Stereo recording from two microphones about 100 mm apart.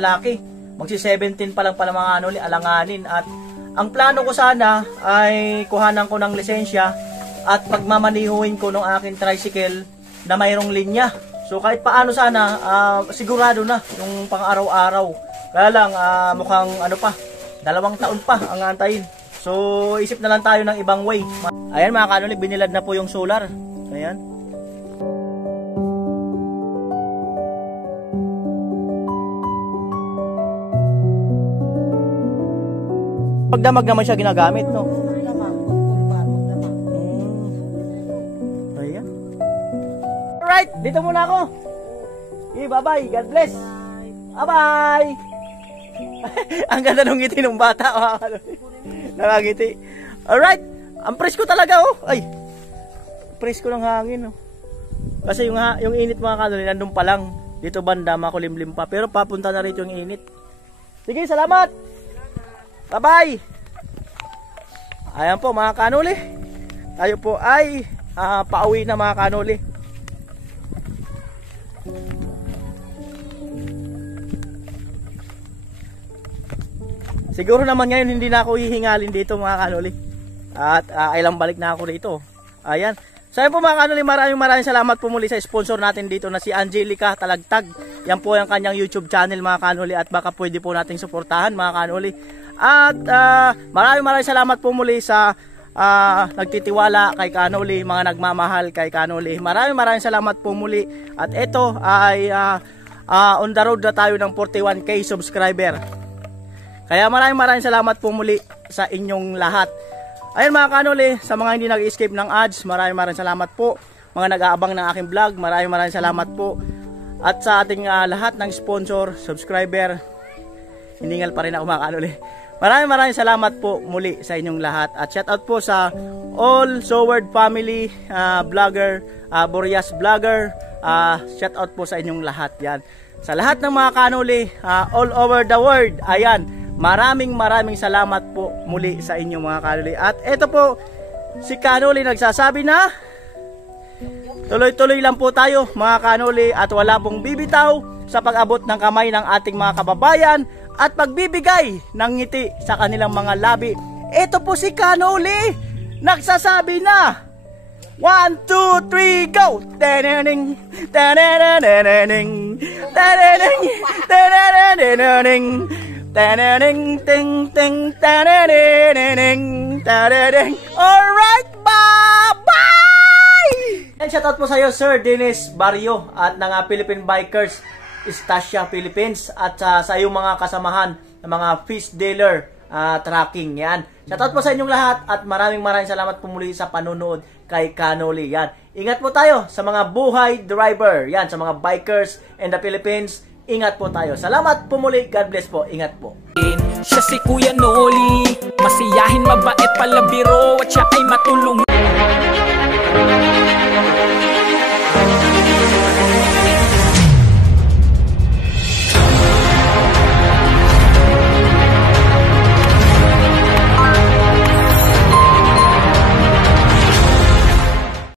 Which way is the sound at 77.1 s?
25° right (ahead or behind).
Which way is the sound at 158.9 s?
30° right (ahead or behind).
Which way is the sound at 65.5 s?
35° right (ahead or behind).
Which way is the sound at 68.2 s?
30° right (ahead or behind).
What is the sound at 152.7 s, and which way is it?
Speech, 35° right (ahead or behind).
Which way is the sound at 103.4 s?
35° right (ahead or behind).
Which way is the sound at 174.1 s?
20° right (ahead or behind).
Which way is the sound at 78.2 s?
25° right (ahead or behind).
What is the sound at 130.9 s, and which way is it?
Speech, 35° right (ahead or behind).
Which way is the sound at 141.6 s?
35° right (ahead or behind).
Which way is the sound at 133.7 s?
35° right (ahead or behind).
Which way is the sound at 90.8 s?
5° right (ahead or behind).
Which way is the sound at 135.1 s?
20° right (ahead or behind).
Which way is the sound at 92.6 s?
20° right (ahead or behind).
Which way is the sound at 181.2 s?
40° right (ahead or behind).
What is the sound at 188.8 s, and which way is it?
Speech, 20° right (ahead or behind).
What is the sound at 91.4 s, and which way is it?
Speech, 40° right (ahead or behind).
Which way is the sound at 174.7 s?
35° right (ahead or behind).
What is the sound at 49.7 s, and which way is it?
Music, 20° right (ahead or behind).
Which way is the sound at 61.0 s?
30° right (ahead or behind).